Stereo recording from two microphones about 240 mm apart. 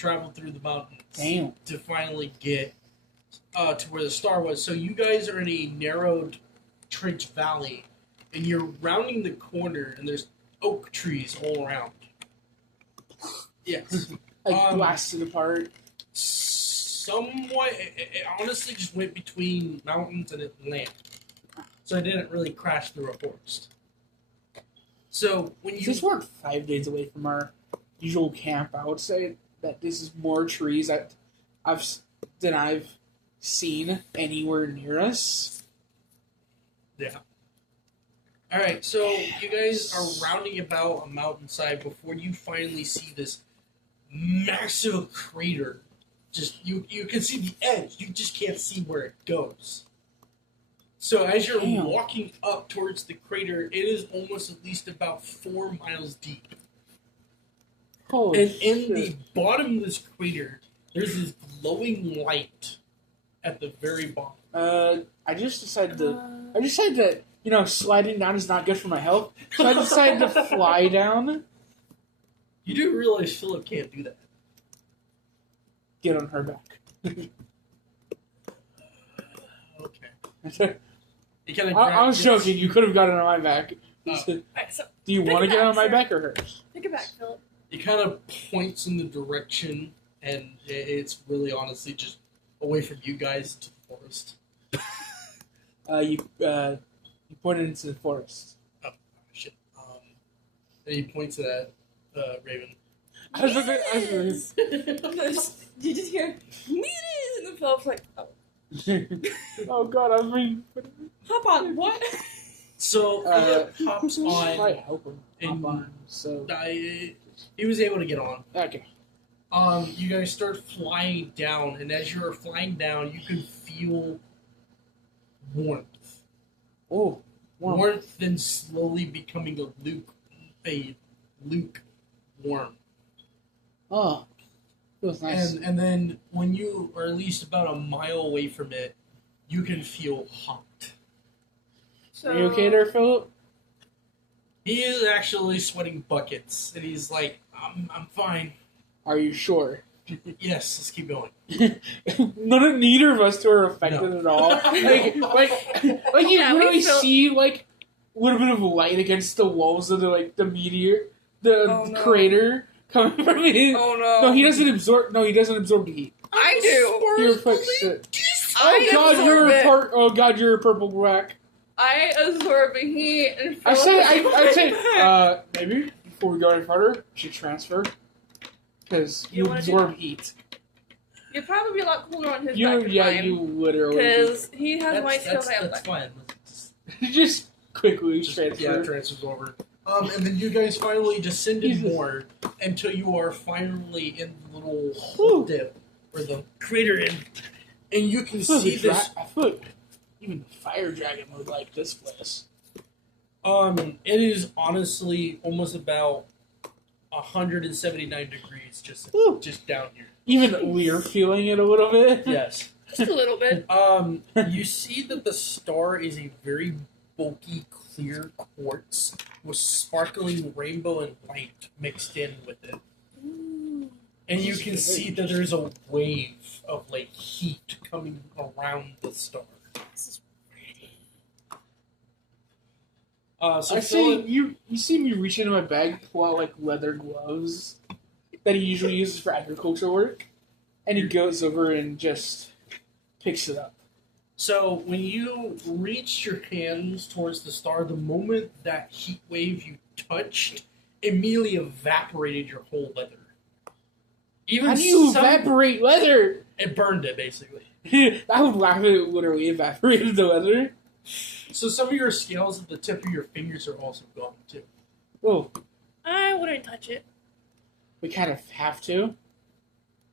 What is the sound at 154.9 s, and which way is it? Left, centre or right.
Speech, right.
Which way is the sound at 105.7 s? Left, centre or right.
Left.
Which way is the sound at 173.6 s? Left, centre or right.
Right.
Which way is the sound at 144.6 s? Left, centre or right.
Left.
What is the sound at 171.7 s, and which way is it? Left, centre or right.
A woman's voice, left.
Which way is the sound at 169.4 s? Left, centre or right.
Right.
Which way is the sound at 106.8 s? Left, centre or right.
Left.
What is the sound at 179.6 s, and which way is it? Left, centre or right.
A woman's voice, right.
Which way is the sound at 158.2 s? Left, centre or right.
Right.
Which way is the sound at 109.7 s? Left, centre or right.
Right.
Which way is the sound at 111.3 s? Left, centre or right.
Left.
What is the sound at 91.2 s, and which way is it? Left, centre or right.
A woman's voice, left.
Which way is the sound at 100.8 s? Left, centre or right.
Left.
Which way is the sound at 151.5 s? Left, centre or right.
Right.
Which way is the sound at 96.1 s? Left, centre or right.
Right.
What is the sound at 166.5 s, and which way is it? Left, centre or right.
Speech, left.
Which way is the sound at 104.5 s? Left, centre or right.
Left.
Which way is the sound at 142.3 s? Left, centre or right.
Right.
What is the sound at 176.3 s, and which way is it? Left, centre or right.
A woman's voice, right.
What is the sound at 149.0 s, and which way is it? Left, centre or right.
Speech, right.